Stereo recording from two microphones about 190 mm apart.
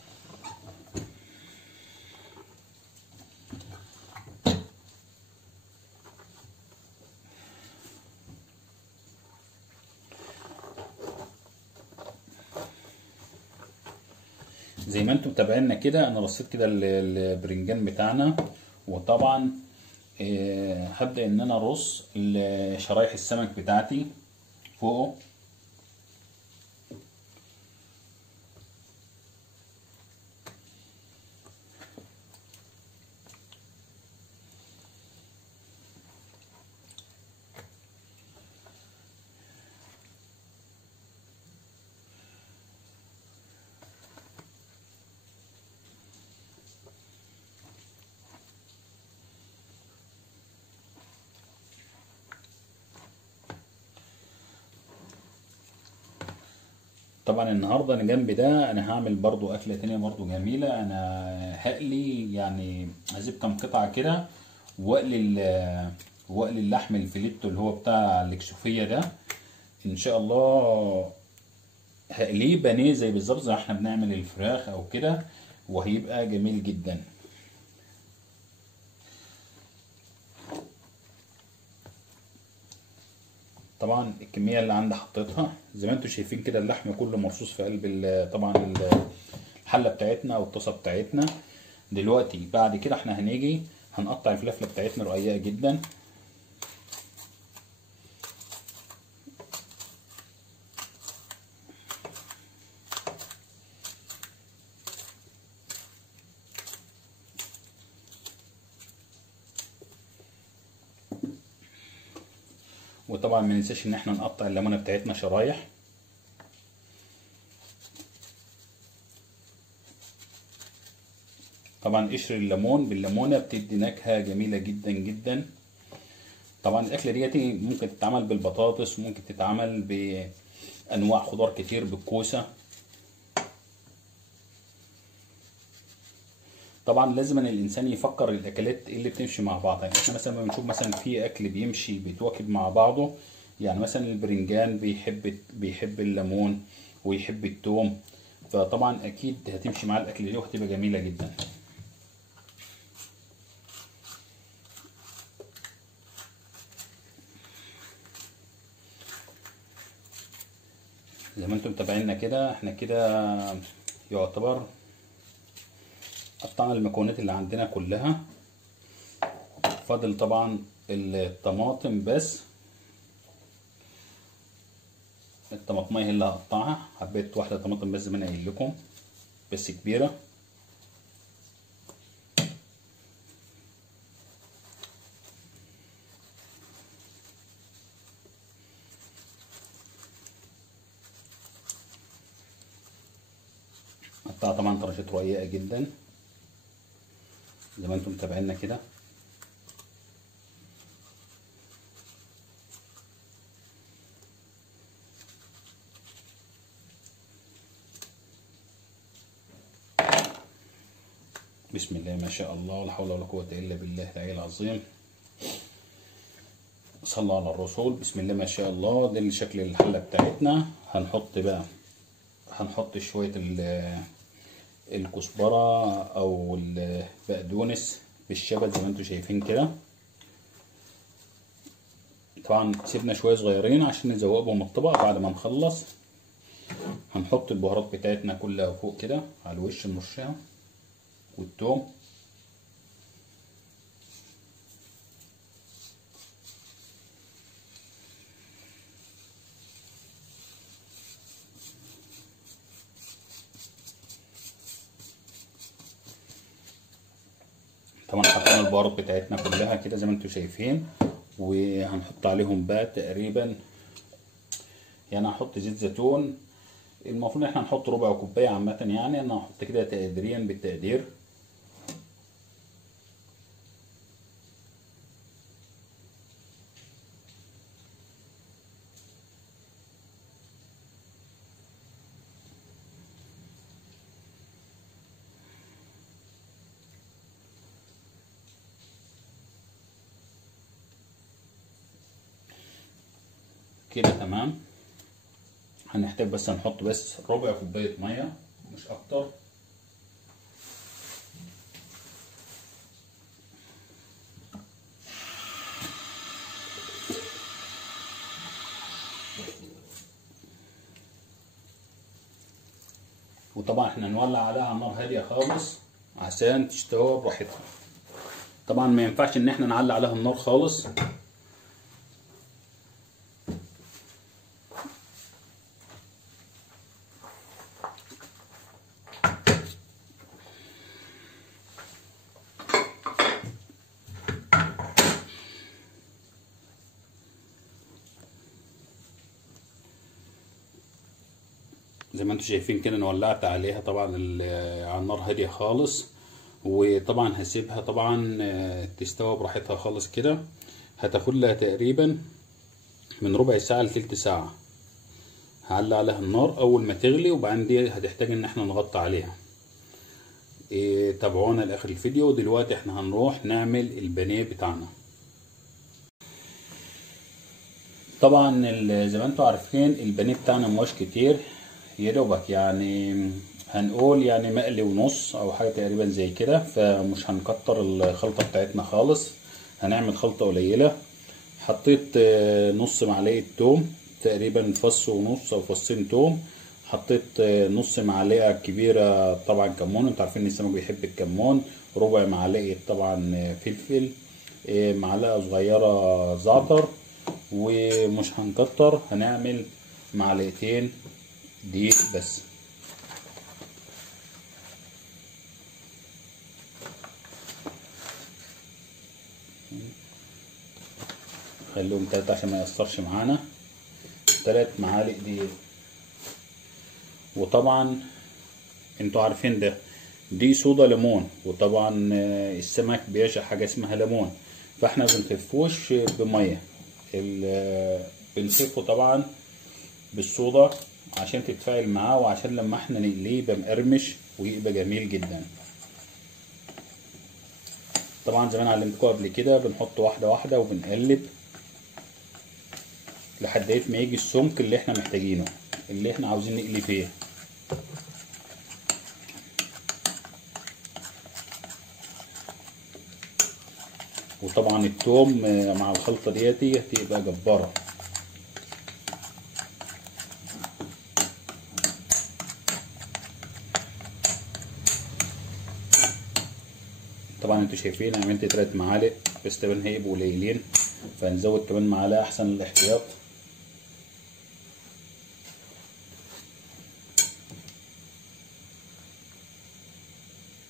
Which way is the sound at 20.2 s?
45° right (ahead or behind).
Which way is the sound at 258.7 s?
40° right (ahead or behind).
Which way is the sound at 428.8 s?
40° right (ahead or behind).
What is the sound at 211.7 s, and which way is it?
Speech, 45° right (ahead or behind).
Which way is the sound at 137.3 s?
35° right (ahead or behind).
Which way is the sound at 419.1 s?
50° right (ahead or behind).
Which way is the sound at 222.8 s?
40° right (ahead or behind).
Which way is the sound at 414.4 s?
50° right (ahead or behind).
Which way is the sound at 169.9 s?
45° right (ahead or behind).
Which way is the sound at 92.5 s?
35° right (ahead or behind).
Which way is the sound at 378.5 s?
30° right (ahead or behind).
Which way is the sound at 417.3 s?
35° right (ahead or behind).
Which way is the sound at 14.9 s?
50° right (ahead or behind).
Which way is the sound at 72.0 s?
45° right (ahead or behind).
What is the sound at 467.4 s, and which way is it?
Speech, 45° right (ahead or behind).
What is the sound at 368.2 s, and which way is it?
Speech, 40° right (ahead or behind).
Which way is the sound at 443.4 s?
45° right (ahead or behind).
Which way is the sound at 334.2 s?
50° left (ahead or behind).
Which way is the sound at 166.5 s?
45° right (ahead or behind).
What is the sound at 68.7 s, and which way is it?
Speech, 30° right (ahead or behind).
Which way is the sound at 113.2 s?
45° right (ahead or behind).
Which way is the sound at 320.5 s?
25° left (ahead or behind).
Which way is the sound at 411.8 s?
45° right (ahead or behind).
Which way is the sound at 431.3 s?
40° right (ahead or behind).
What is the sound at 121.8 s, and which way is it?
Speech, 40° right (ahead or behind).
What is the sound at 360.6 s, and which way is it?
Speech, 25° left (ahead or behind).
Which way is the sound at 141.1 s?
45° right (ahead or behind).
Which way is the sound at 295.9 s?
40° right (ahead or behind).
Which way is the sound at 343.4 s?
35° left (ahead or behind).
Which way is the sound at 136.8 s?
40° right (ahead or behind).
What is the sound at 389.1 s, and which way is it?
Speech, 40° right (ahead or behind).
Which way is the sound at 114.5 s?
45° right (ahead or behind).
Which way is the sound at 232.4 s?
50° right (ahead or behind).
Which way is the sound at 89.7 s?
45° right (ahead or behind).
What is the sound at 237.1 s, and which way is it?
Speech, 45° right (ahead or behind).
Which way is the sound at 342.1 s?
30° left (ahead or behind).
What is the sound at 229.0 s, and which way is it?
Speech, 45° right (ahead or behind).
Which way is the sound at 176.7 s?
40° right (ahead or behind).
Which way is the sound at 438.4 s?
45° right (ahead or behind).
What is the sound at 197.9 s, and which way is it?
Speech, 45° right (ahead or behind).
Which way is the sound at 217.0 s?
45° right (ahead or behind).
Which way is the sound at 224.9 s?
45° right (ahead or behind).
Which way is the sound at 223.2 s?
50° right (ahead or behind).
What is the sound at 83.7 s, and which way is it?
Speech, 50° right (ahead or behind).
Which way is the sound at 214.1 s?
45° right (ahead or behind).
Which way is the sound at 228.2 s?
45° right (ahead or behind).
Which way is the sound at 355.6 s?
30° left (ahead or behind).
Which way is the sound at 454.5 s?
45° right (ahead or behind).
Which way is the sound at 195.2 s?
45° right (ahead or behind).